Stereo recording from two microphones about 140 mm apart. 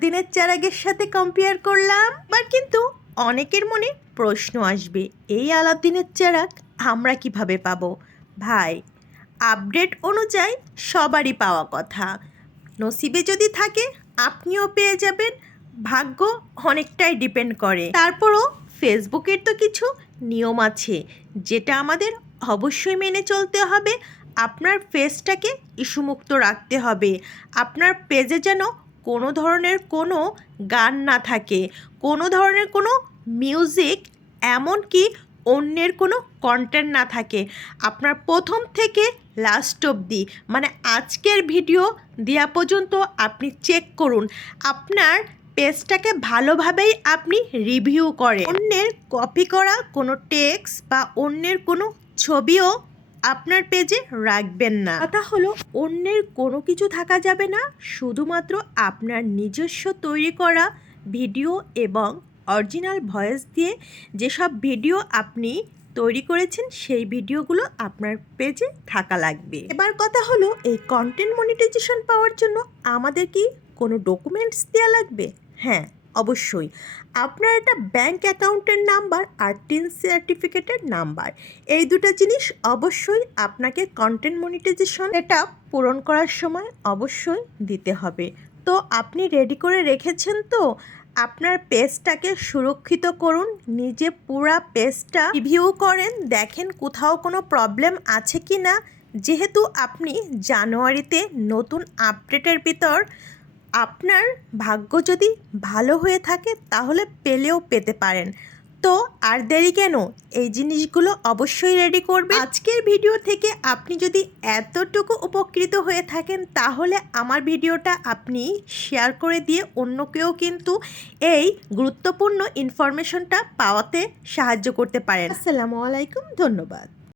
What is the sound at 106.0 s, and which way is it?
A woman's voice, 25° left (ahead or behind).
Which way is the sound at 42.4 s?
5° right (ahead or behind).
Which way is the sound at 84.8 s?
20° left (ahead or behind).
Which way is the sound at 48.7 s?
10° left (ahead or behind).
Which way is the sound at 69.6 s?
30° left (ahead or behind).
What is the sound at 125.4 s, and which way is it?
A woman's voice, 30° left (ahead or behind).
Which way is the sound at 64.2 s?
Centre (ahead or behind).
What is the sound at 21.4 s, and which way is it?
Speech, 5° right (ahead or behind).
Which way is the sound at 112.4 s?
10° left (ahead or behind).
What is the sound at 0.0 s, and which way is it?
Speech, 15° left (ahead or behind).